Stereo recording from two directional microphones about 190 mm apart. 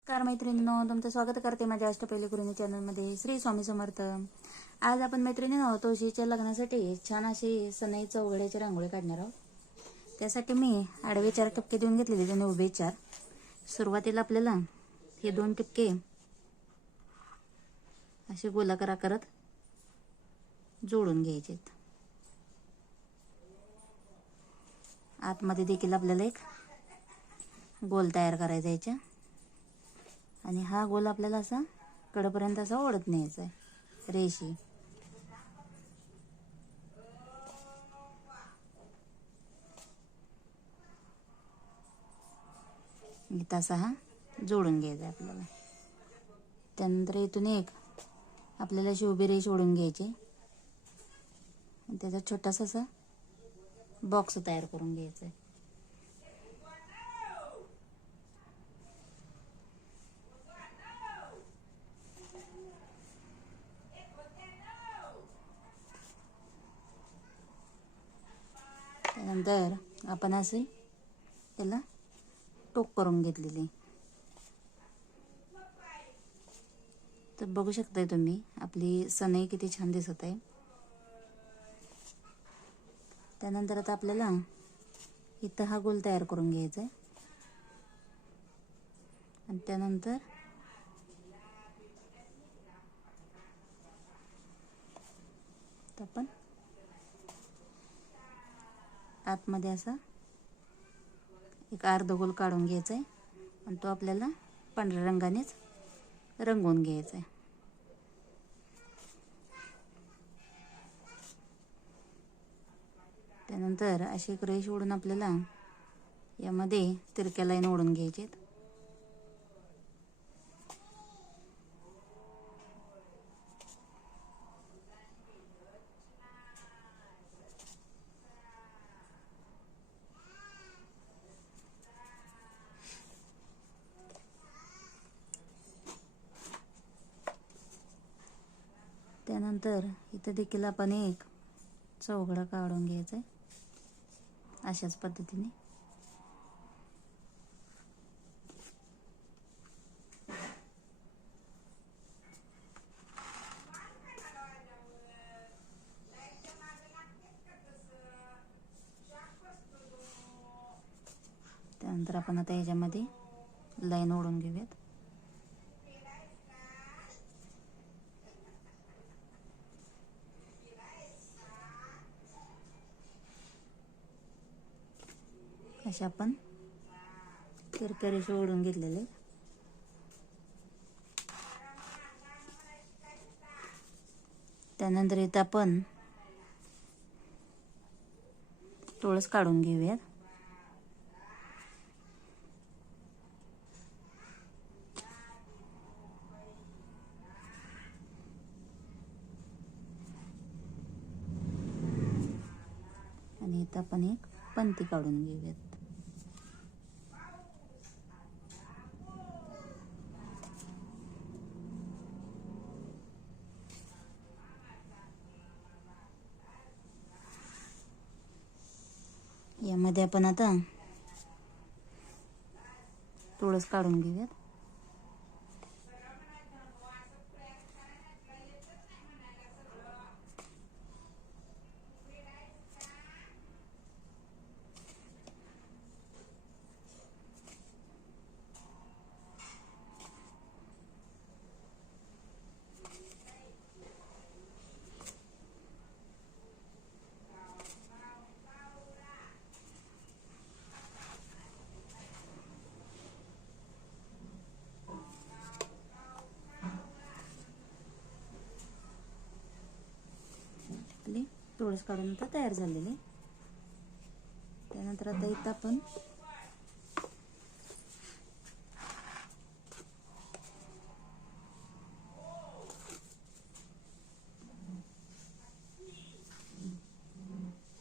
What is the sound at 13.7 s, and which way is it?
Speech, centre (ahead or behind).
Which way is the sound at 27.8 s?
5° left (ahead or behind).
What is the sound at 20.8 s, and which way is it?
Speech, centre (ahead or behind).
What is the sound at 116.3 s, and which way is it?
A woman's voice, centre (ahead or behind).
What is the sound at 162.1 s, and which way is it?
Speech, 10° left (ahead or behind).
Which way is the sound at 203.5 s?
20° right (ahead or behind).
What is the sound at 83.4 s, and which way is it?
A woman's voice, 15° left (ahead or behind).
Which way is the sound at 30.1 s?
10° left (ahead or behind).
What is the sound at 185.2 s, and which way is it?
Speech, centre (ahead or behind).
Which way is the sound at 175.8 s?
15° left (ahead or behind).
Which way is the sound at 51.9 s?
15° left (ahead or behind).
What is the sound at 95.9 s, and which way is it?
Speech, 10° left (ahead or behind).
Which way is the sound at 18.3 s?
Centre (ahead or behind).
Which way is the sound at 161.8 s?
10° left (ahead or behind).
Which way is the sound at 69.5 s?
20° left (ahead or behind).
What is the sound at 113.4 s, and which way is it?
Speech, 5° left (ahead or behind).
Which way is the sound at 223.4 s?
15° right (ahead or behind).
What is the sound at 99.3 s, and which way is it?
A woman's voice, 10° left (ahead or behind).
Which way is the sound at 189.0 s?
5° right (ahead or behind).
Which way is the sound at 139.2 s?
10° left (ahead or behind).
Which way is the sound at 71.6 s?
15° left (ahead or behind).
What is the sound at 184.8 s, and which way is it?
Speech, centre (ahead or behind).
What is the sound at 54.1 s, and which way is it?
Speech, 20° left (ahead or behind).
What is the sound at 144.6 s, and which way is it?
A woman's voice, 10° left (ahead or behind).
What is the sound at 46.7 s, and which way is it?
Speech, 20° left (ahead or behind).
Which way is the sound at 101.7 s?
5° left (ahead or behind).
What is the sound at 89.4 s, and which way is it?
Speech, 5° left (ahead or behind).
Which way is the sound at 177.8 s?
10° left (ahead or behind).